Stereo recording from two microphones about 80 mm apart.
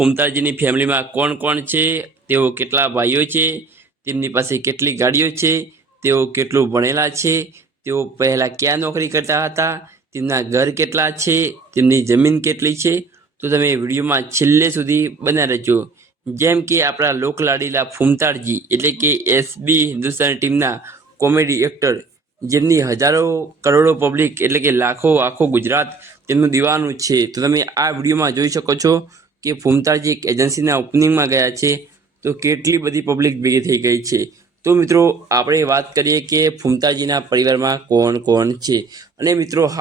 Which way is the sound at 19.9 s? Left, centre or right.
Right.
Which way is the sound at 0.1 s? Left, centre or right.
Right.